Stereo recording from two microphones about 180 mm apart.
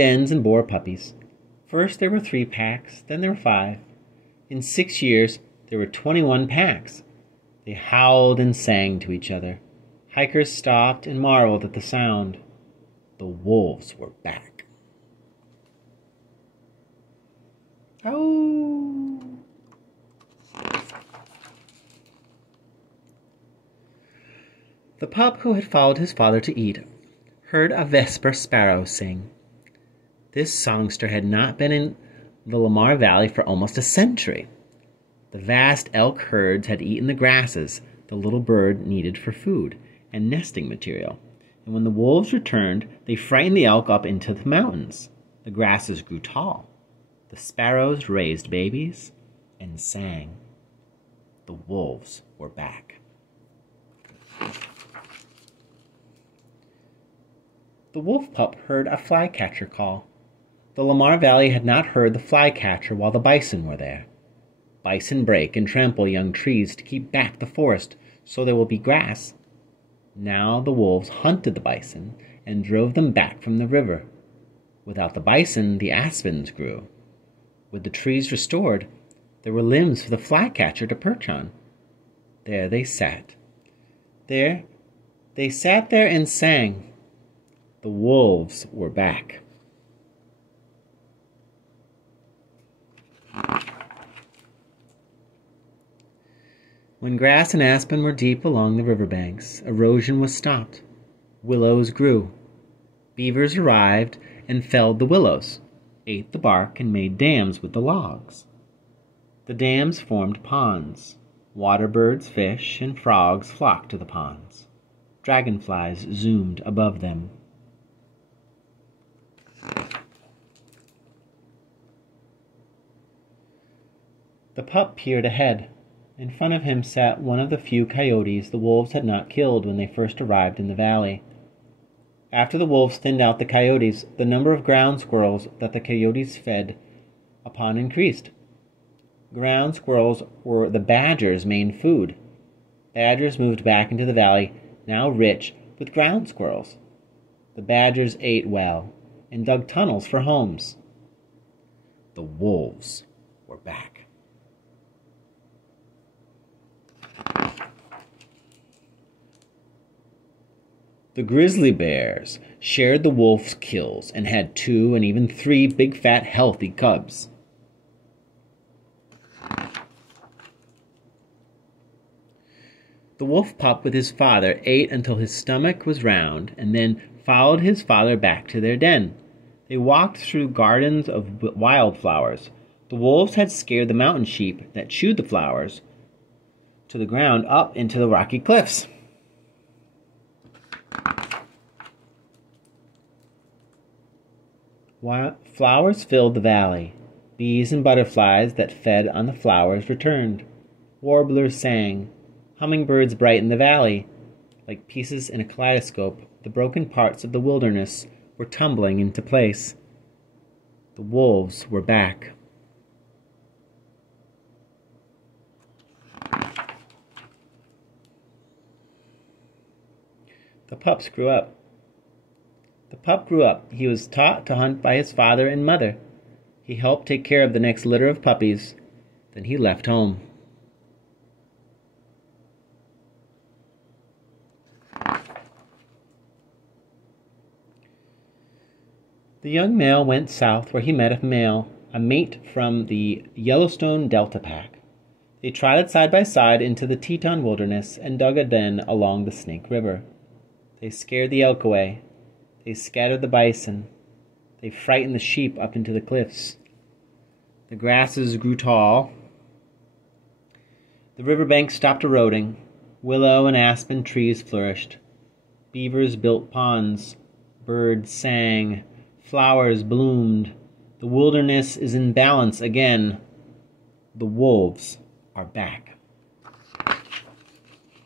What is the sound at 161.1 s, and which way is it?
Speech, 50° left (ahead or behind).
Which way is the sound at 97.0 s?
60° left (ahead or behind).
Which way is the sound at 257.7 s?
50° left (ahead or behind).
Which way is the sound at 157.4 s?
20° left (ahead or behind).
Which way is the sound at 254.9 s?
45° left (ahead or behind).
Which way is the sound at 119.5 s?
20° left (ahead or behind).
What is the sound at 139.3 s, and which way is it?
Speech, 45° left (ahead or behind).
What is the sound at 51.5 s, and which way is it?
Speech, 45° left (ahead or behind).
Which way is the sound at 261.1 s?
40° left (ahead or behind).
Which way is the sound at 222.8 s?
50° left (ahead or behind).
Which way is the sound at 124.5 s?
50° left (ahead or behind).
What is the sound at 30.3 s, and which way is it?
Speech, 55° left (ahead or behind).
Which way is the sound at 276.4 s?
25° left (ahead or behind).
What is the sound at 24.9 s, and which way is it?
Speech, 60° left (ahead or behind).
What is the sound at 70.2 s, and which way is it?
Speech, 50° left (ahead or behind).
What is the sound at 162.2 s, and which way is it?
Speech, 45° left (ahead or behind).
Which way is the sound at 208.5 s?
55° left (ahead or behind).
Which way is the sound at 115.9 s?
40° left (ahead or behind).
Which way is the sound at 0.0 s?
50° left (ahead or behind).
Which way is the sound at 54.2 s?
30° left (ahead or behind).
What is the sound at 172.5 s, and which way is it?
Speech, 55° left (ahead or behind).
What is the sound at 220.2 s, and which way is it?
Speech, 50° left (ahead or behind).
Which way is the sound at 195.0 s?
50° left (ahead or behind).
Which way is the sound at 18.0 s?
40° left (ahead or behind).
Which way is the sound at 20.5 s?
15° left (ahead or behind).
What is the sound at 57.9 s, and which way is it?
Speech, 50° left (ahead or behind).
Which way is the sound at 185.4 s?
40° left (ahead or behind).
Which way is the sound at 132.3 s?
45° left (ahead or behind).